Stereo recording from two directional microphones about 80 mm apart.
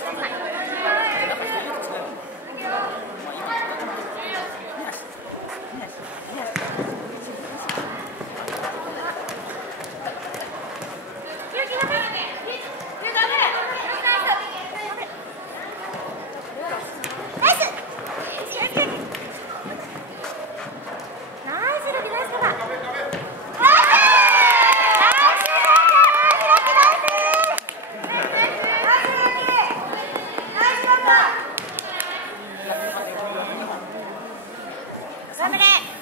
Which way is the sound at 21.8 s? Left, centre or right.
Right.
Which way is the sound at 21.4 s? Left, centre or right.
Right.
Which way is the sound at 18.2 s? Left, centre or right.
Right.